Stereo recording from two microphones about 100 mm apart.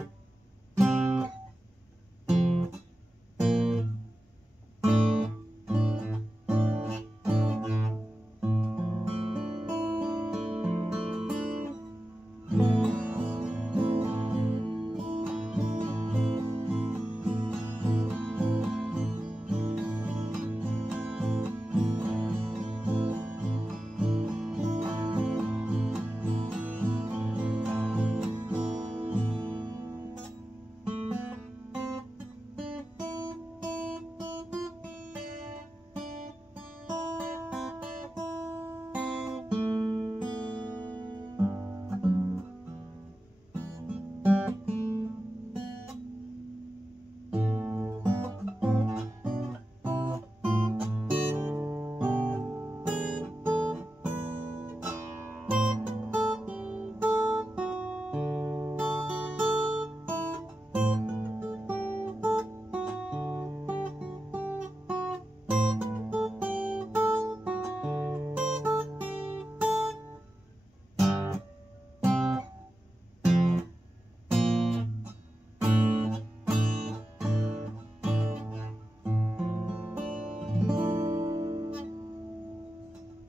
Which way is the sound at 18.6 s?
5° right (ahead or behind).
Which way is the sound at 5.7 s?
15° right (ahead or behind).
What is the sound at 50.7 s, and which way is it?
Music, 20° right (ahead or behind).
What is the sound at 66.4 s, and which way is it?
Guitar, 15° right (ahead or behind).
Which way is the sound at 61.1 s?
20° right (ahead or behind).